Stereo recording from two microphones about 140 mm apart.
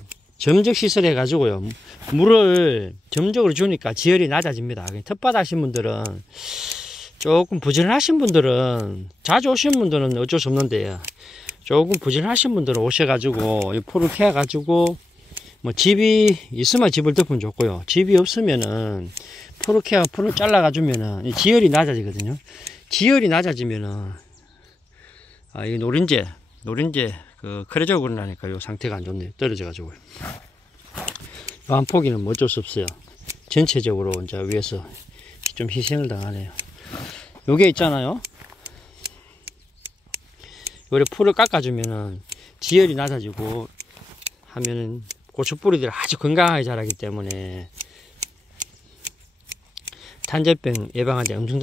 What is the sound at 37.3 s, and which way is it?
Speech, 10° left (ahead or behind).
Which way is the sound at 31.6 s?
20° left (ahead or behind).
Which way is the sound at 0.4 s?
Centre (ahead or behind).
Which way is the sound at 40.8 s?
5° left (ahead or behind).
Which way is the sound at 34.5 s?
5° left (ahead or behind).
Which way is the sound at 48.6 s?
65° right (ahead or behind).